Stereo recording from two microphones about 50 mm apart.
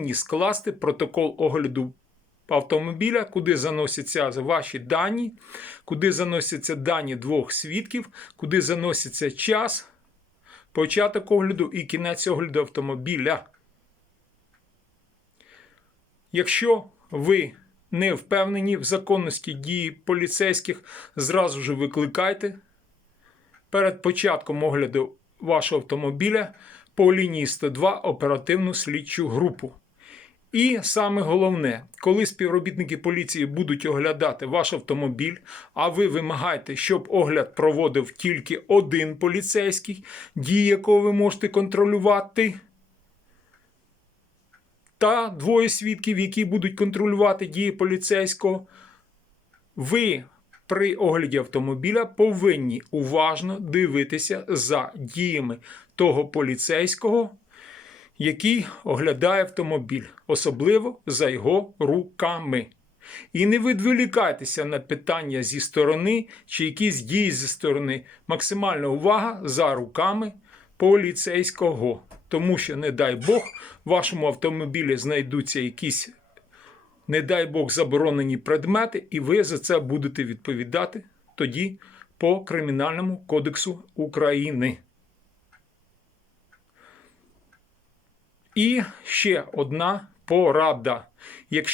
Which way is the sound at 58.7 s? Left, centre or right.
Right.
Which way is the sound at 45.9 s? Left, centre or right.
Right.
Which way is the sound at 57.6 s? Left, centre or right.
Centre.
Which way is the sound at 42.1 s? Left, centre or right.
Centre.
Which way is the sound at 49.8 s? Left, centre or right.
Right.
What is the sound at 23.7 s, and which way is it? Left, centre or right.
Speech, right.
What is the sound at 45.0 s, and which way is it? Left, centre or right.
Speech, centre.